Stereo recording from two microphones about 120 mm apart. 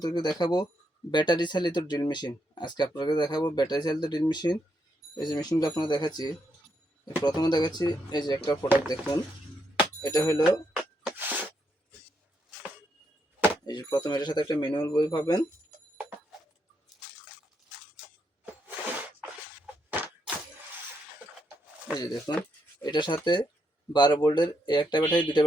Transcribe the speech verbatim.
আপনাদেরকে দেখাবো ব্যাটারি চালিত ড্রিল মেশিন। আজকে আপনাদেরকে দেখাবো ব্যাটারি চালিত ড্রিল মেশিন। এই যে মেশিনটা আপনারা দেখাচ্ছি, প্রথমে দেখাচ্ছি এই যে একটা প্রোডাক্ট দেখুন। এটা হলো এই যে প্রথমে এটার সাথে একটা ম্যানুয়াল বই পাবেন। এই যে দেখুন, এটার সাথে বারো ভোল্টের একটা ব্যাটারি দুটা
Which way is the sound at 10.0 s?
30° left (ahead or behind).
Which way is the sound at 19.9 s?
15° right (ahead or behind).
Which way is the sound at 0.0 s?
35° left (ahead or behind).